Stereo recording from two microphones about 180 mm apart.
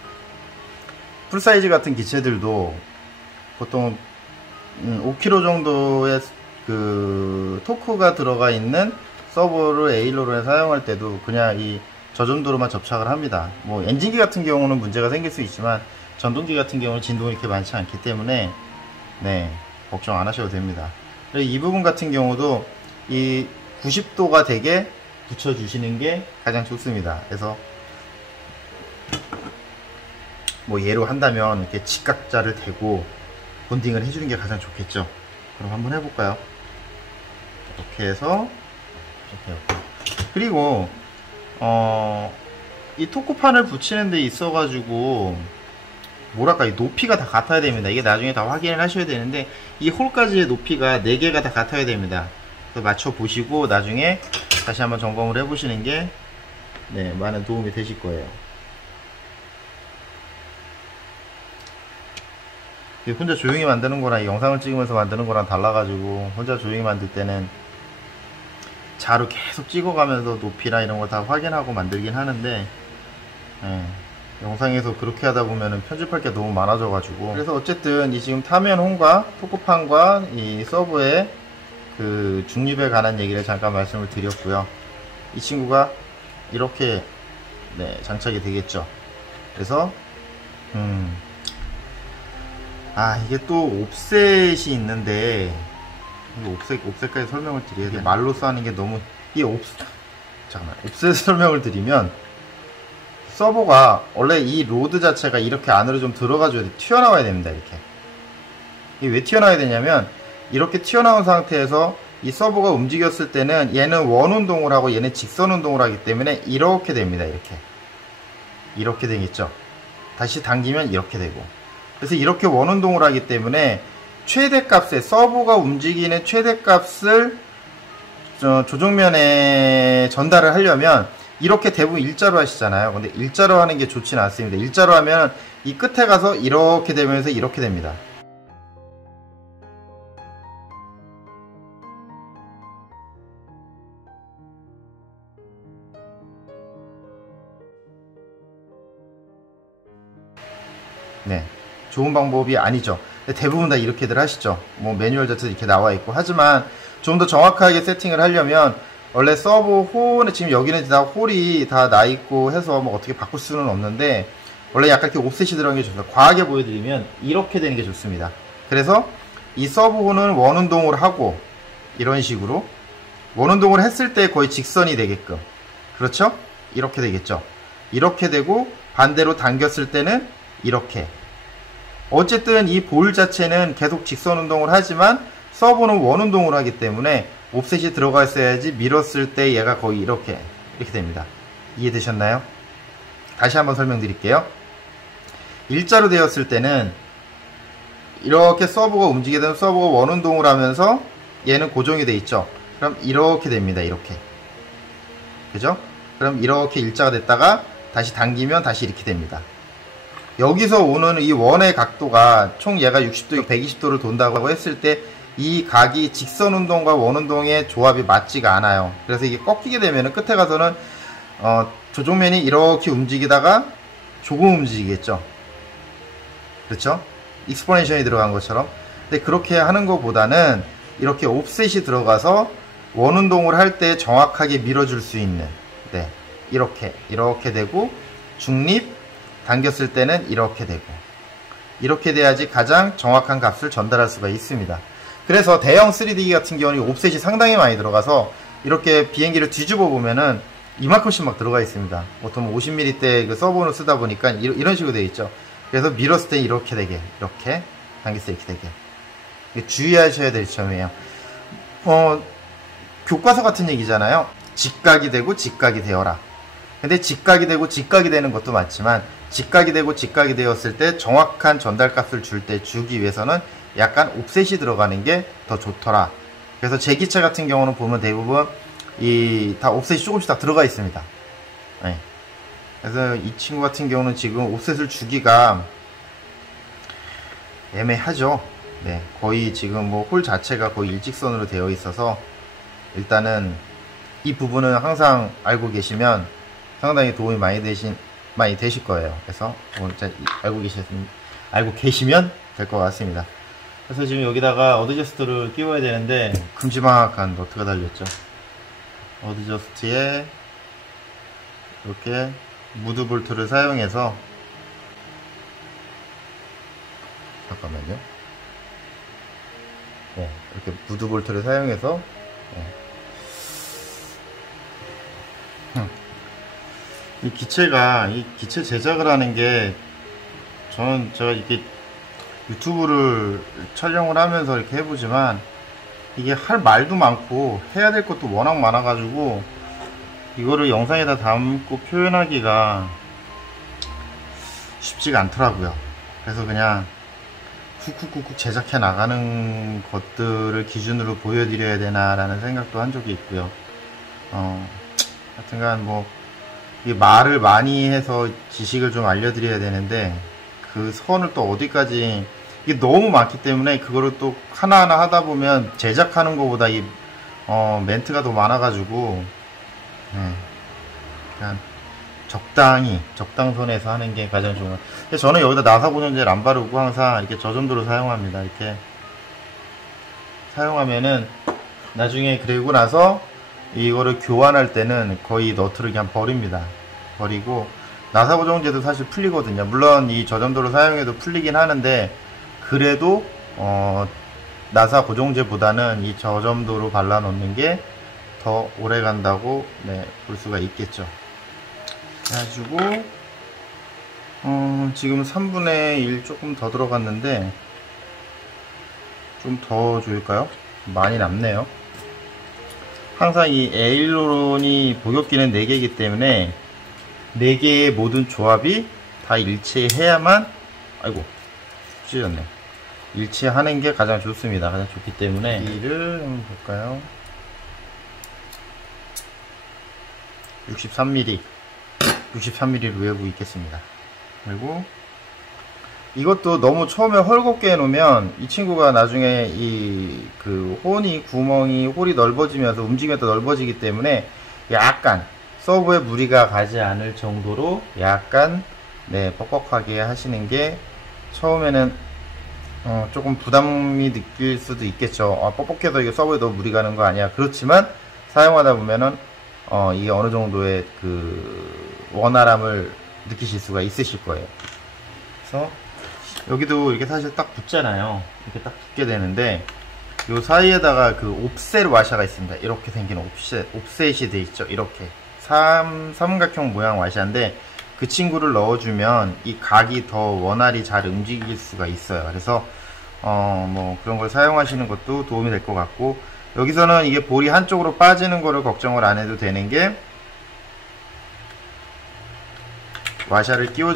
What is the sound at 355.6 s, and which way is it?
Speech, 15° right (ahead or behind).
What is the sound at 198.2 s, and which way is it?
Speech, 20° right (ahead or behind).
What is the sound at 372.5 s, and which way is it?
Speech, 15° right (ahead or behind).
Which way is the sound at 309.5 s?
20° right (ahead or behind).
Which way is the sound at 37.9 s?
15° right (ahead or behind).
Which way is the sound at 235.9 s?
20° right (ahead or behind).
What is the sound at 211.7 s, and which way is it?
A man's voice, 15° right (ahead or behind).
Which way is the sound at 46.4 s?
15° right (ahead or behind).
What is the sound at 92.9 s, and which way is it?
Speech, 20° right (ahead or behind).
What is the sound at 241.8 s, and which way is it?
Speech, 20° right (ahead or behind).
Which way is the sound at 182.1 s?
15° right (ahead or behind).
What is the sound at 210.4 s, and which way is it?
Speech, 20° right (ahead or behind).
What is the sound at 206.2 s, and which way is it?
Speech, 20° right (ahead or behind).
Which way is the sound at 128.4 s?
20° right (ahead or behind).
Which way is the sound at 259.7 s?
20° right (ahead or behind).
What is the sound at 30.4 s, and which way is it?
Speech, 15° right (ahead or behind).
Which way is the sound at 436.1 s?
20° right (ahead or behind).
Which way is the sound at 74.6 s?
20° right (ahead or behind).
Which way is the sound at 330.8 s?
15° right (ahead or behind).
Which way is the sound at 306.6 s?
20° right (ahead or behind).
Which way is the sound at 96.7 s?
15° right (ahead or behind).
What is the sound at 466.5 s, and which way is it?
Speech, 15° right (ahead or behind).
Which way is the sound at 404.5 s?
15° right (ahead or behind).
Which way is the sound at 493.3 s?
15° right (ahead or behind).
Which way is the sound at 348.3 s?
20° right (ahead or behind).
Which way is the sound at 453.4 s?
20° right (ahead or behind).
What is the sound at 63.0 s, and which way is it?
Speech, 5° right (ahead or behind).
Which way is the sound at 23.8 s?
20° right (ahead or behind).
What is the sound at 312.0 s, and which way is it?
Speech, 15° right (ahead or behind).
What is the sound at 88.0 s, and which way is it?
Speech, 20° right (ahead or behind).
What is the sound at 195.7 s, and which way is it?
Speech, 20° right (ahead or behind).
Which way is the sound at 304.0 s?
30° right (ahead or behind).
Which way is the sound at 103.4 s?
20° right (ahead or behind).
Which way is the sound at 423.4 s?
20° right (ahead or behind).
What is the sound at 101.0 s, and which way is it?
Speech, 20° right (ahead or behind).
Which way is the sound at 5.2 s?
20° right (ahead or behind).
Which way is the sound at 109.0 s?
20° right (ahead or behind).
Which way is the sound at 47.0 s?
10° right (ahead or behind).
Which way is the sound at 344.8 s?
15° right (ahead or behind).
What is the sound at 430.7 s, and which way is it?
Speech, 15° right (ahead or behind).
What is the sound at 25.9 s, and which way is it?
Speech, 20° right (ahead or behind).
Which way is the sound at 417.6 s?
20° right (ahead or behind).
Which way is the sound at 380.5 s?
20° right (ahead or behind).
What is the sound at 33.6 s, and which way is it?
Speech, 20° right (ahead or behind).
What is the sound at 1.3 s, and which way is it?
Speech, 15° right (ahead or behind).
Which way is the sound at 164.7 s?
20° right (ahead or behind).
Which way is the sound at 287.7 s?
20° right (ahead or behind).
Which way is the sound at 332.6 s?
15° right (ahead or behind).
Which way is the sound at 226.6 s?
20° right (ahead or behind).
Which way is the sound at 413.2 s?
15° right (ahead or behind).